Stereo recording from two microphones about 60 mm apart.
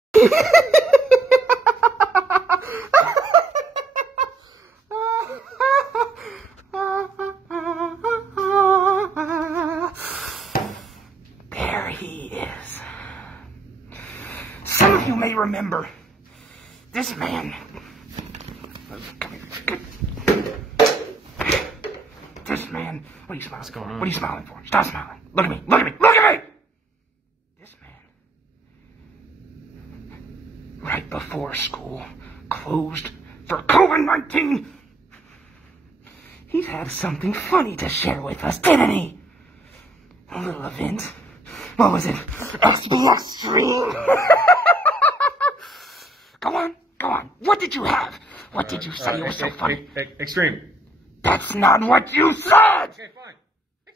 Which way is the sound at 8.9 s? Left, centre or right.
Right.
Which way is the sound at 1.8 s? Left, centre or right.
Right.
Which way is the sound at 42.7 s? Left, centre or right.
Right.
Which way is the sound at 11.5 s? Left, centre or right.
Left.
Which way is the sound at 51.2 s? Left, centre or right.
Left.